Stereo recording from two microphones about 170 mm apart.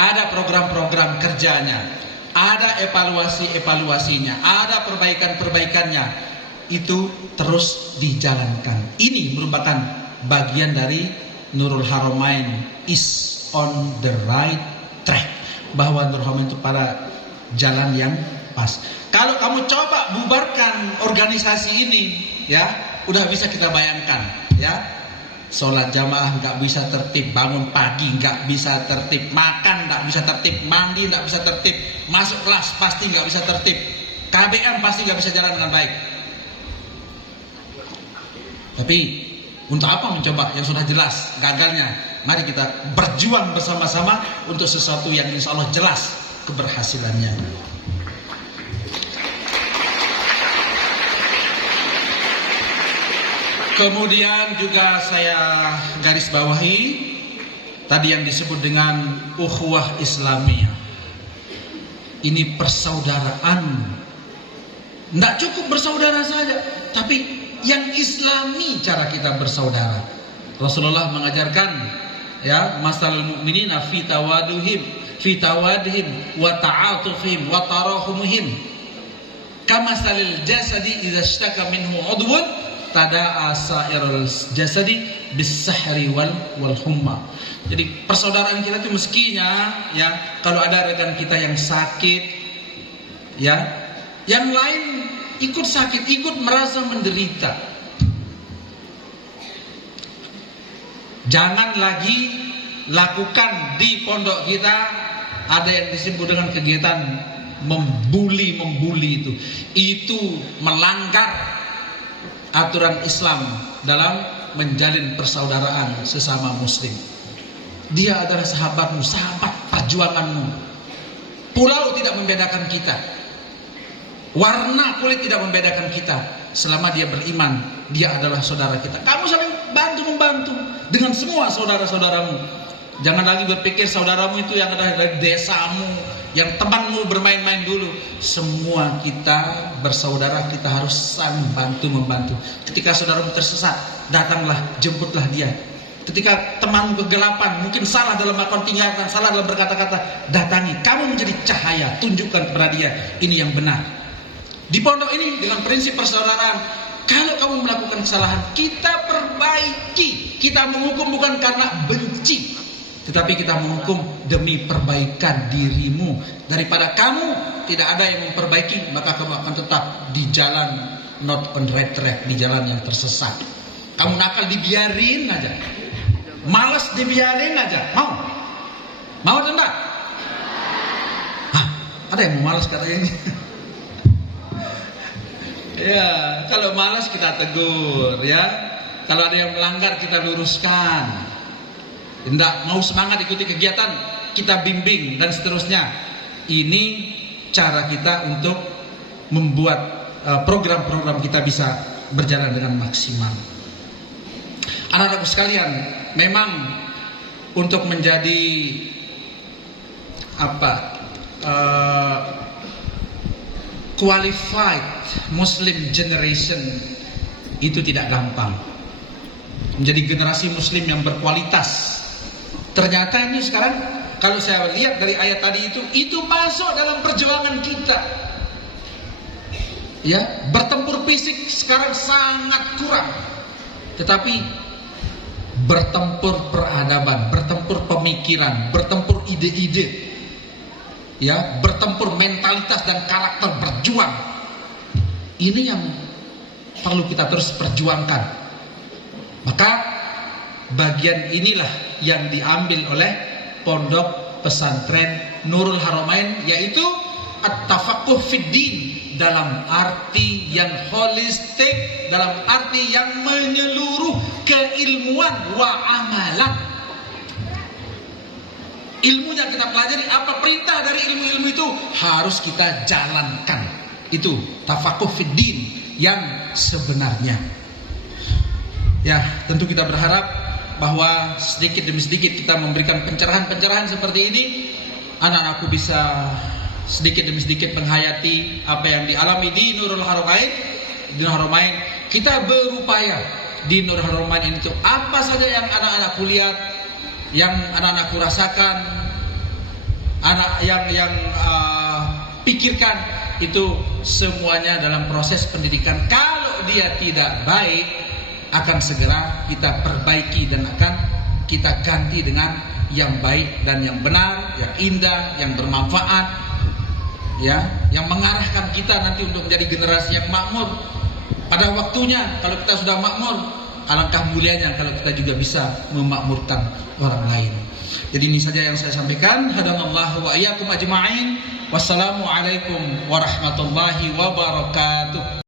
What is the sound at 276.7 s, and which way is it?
A man's voice, 30° left (ahead or behind).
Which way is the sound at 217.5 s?
30° left (ahead or behind).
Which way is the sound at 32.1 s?
25° left (ahead or behind).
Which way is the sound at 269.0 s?
30° left (ahead or behind).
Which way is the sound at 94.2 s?
30° left (ahead or behind).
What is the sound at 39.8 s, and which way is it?
A man's voice, 30° left (ahead or behind).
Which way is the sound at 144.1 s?
30° left (ahead or behind).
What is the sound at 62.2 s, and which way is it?
A woman's voice, 35° left (ahead or behind).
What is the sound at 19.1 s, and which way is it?
A man's voice, 30° left (ahead or behind).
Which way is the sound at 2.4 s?
25° left (ahead or behind).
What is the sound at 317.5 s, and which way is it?
A man's voice, 30° left (ahead or behind).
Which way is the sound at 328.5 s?
30° left (ahead or behind).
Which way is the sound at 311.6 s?
30° left (ahead or behind).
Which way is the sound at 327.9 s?
30° left (ahead or behind).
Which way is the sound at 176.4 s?
30° left (ahead or behind).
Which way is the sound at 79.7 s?
35° left (ahead or behind).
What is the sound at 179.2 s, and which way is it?
A man's voice, 30° left (ahead or behind).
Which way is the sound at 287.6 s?
30° left (ahead or behind).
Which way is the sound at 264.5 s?
30° left (ahead or behind).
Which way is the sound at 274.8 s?
30° left (ahead or behind).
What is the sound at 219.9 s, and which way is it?
A man's voice, 35° left (ahead or behind).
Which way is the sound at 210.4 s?
30° left (ahead or behind).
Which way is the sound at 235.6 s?
30° left (ahead or behind).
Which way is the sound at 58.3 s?
30° left (ahead or behind).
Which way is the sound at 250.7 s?
30° left (ahead or behind).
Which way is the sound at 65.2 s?
35° left (ahead or behind).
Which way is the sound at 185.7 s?
30° left (ahead or behind).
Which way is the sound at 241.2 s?
30° left (ahead or behind).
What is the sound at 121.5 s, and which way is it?
A man's voice, 30° left (ahead or behind).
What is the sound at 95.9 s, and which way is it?
A man's voice, 30° left (ahead or behind).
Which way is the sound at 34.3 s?
30° left (ahead or behind).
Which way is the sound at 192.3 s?
30° left (ahead or behind).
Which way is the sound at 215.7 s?
30° left (ahead or behind).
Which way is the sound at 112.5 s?
30° left (ahead or behind).